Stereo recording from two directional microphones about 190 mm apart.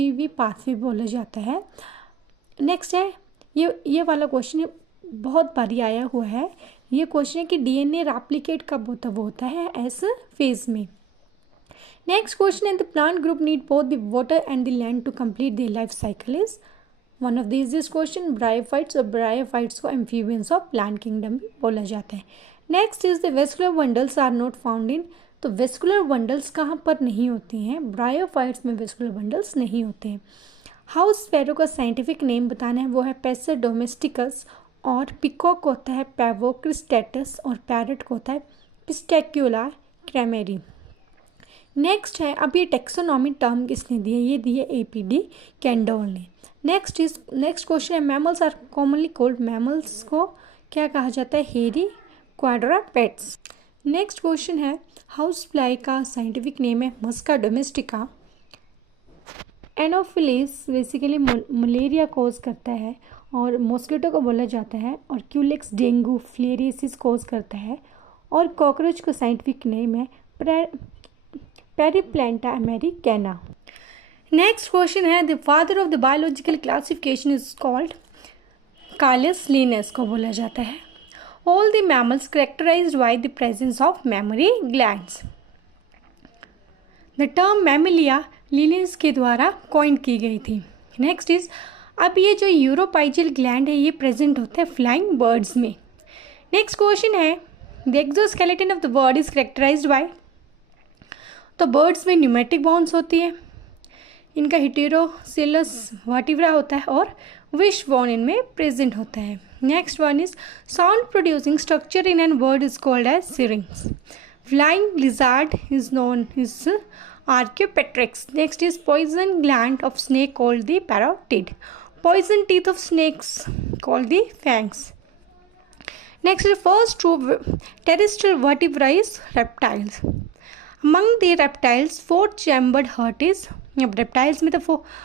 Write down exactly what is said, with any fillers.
भी पाथवे बोला जाता है। नेक्स्ट है ये ये वाला क्वेश्चन बहुत बारी आया हुआ है। ये क्वेश्चन है कि डीएनए रेप्लिकेट कब होता वो होता है एस फेज में। नेक्स्ट क्वेश्चन है the plant group need both the water and the land to complete the life cycle is one of this this question bryophytes और ब्रायोफाइट्स को एम्फीबियंस ऑफ प्लांट किंगडम भी बोला जाता है। Next is the vascular bundles are not found in, तो vascular bundles कहाँ पर नहीं होती हैं, ब्रायोफाइट्स में वेस्कुलर बंडल्स नहीं होते हैं। हाउस स्पैरो का साइंटिफिक नेम बताना है, वो है पेसर डोमेस्टिकस, और पिकॉक होता है पैवोक्रिस्टेटस और पैरट को होता है पिस्टैक्यूला क्रैमेरी। नेक्स्ट है, अब ये टेक्सोनॉमी टर्म किसने दी है, ये दी है ए पी डी कैंडोल ने। नेक्स्ट इज नेक्स्ट क्वेश्चन है mammals are commonly called, mammals को क्या कहा जाता है, हेरी क्वाड्रापेट्स। नेक्स्ट क्वेश्चन है हाउस फ्लाई का साइंटिफिक नेम है मस्का domestica. Anopheles basically malaria cause करता है और मॉस्किटो को बोला जाता है, और क्यूलेक्स डेंगू फ्लेरियसिस कॉज करता है, और कॉकरोच का साइंटिफिक नेम है पेरिप्लैंटा अमेरिकाना। नेक्स्ट क्वेश्चन है the father of the biological classification is called, Carolus Linus को बोला जाता है। All the mammals characterised by the presence of mammary glands. The term Mammalia Linus के द्वारा कॉइन की गई थी। नेक्स्ट इज, अब ये जो यूरोपाइजल ग्लैंड है ये प्रेजेंट होता है फ्लाइंग बर्ड्स में। नेक्स्ट क्वेश्चन है the exoskeleton of the bird is characterised bye, तो बर्ड्स में न्यूमेटिक बोन्स होती है, इनका हेटेरोसिलस वर्टिब्रा होता है और विश बोन इनमें प्रेजेंट होता है। Next one is sound producing structure in an bird is called as सिरिंग्स। Flying lizard is known is आर्कियोपेट्रिक्स। Next is poison gland of snake called the parotid. Poison teeth of snakes called the fangs. Next is first true terrestrial vertebra is reptiles. Among the reptiles, four chambered heart is, reptiles में तो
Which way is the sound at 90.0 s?
30° right (ahead or behind).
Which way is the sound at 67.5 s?
40° right (ahead or behind).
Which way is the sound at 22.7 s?
35° right (ahead or behind).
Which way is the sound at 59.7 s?
40° right (ahead or behind).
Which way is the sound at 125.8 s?
45° right (ahead or behind).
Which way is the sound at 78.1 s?
20° right (ahead or behind).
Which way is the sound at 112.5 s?
35° right (ahead or behind).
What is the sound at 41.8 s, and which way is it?
A woman's voice, 30° right (ahead or behind).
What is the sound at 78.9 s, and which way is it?
A woman's voice, 30° right (ahead or behind).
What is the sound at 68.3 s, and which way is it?
A woman's voice, 40° right (ahead or behind).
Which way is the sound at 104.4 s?
30° right (ahead or behind).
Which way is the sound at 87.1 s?
30° right (ahead or behind).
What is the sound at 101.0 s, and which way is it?
A woman's voice, 25° right (ahead or behind).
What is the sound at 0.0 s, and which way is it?
A woman's voice, 30° right (ahead or behind).